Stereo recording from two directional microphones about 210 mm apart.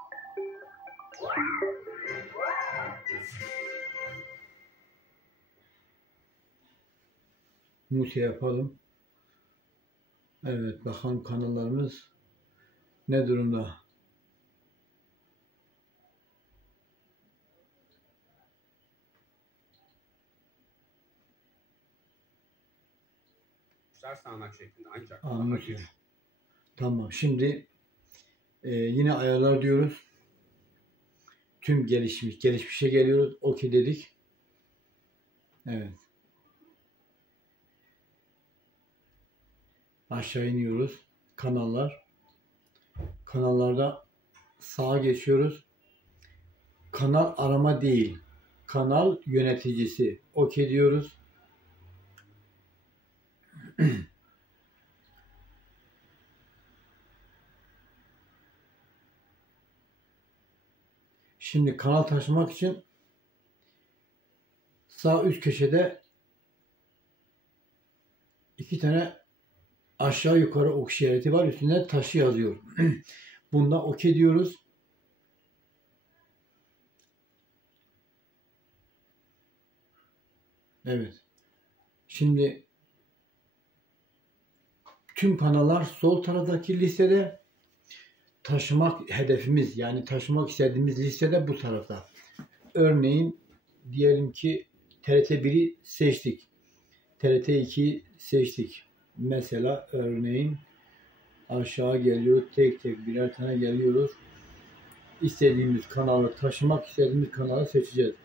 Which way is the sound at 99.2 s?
40° right (ahead or behind).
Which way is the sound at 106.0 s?
45° right (ahead or behind).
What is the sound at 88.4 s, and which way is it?
Speech, 50° right (ahead or behind).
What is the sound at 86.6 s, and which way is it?
Speech, 50° right (ahead or behind).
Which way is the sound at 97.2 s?
40° right (ahead or behind).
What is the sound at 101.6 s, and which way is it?
Speech, 35° right (ahead or behind).